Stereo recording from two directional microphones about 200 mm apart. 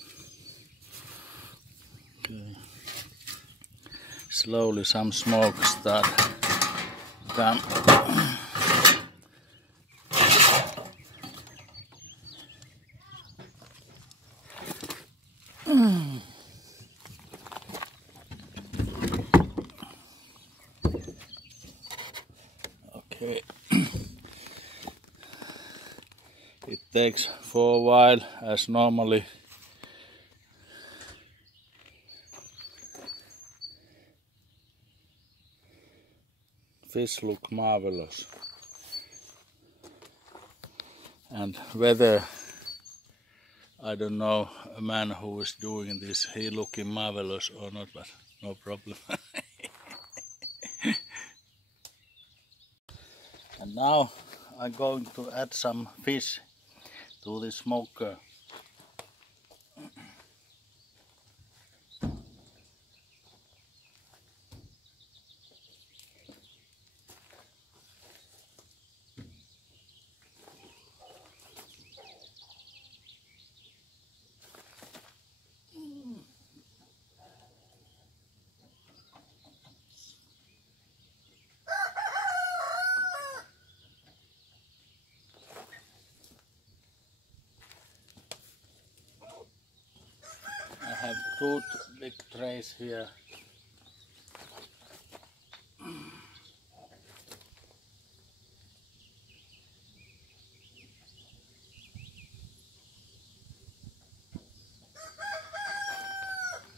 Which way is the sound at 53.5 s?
35° left (ahead or behind).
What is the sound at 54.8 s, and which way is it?
Speech, 10° left (ahead or behind).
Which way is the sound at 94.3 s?
Centre (ahead or behind).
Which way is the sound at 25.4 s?
20° right (ahead or behind).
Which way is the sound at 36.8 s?
50° right (ahead or behind).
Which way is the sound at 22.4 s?
35° right (ahead or behind).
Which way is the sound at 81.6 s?
20° right (ahead or behind).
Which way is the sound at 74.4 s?
Centre (ahead or behind).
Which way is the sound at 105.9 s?
5° right (ahead or behind).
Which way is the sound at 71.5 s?
10° right (ahead or behind).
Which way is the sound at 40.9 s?
30° right (ahead or behind).